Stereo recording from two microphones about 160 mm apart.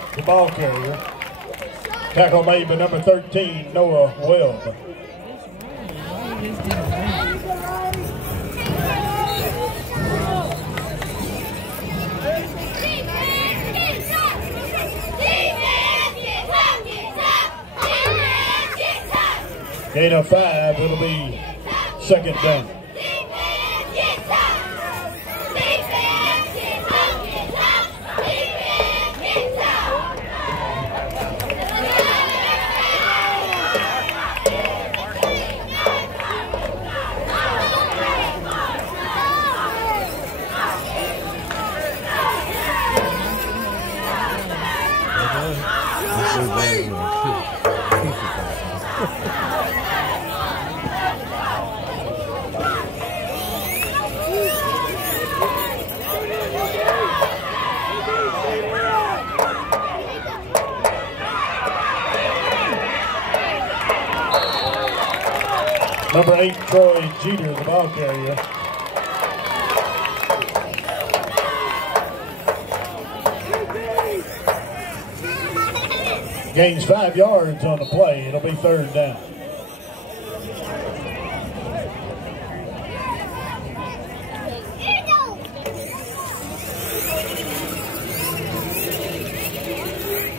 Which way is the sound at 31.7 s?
35° right (ahead or behind).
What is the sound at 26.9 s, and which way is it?
Battle cry, 40° right (ahead or behind).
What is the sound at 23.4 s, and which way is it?
Crowd, 40° right (ahead or behind).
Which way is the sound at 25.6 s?
40° right (ahead or behind).